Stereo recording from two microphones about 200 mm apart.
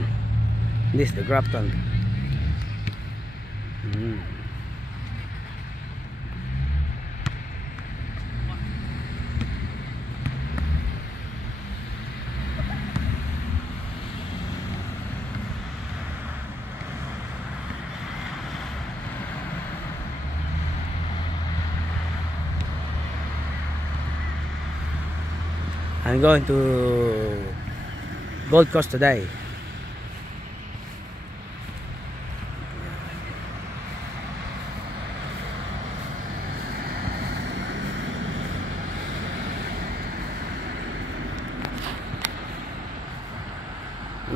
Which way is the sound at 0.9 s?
5° right (ahead or behind).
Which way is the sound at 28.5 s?
10° right (ahead or behind).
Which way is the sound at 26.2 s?
10° right (ahead or behind).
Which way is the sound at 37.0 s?
50° right (ahead or behind).